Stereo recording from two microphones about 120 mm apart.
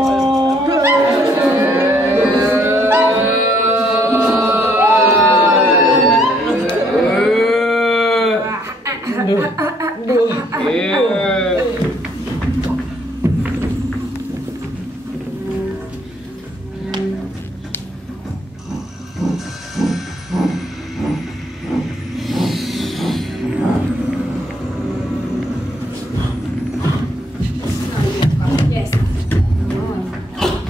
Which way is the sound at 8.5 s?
25° right (ahead or behind).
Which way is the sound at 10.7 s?
5° left (ahead or behind).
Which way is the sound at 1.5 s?
20° right (ahead or behind).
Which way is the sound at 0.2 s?
35° right (ahead or behind).